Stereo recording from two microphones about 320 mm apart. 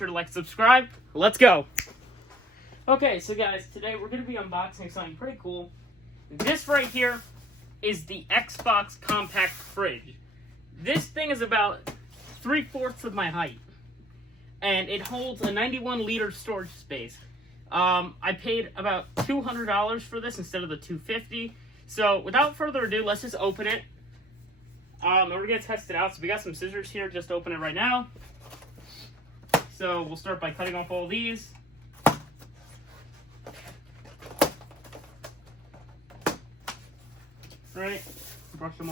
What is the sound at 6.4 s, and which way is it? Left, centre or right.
Speech, centre.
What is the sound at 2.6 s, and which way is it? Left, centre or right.
Speech, left.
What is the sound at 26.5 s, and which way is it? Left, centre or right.
Speech, centre.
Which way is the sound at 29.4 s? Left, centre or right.
Centre.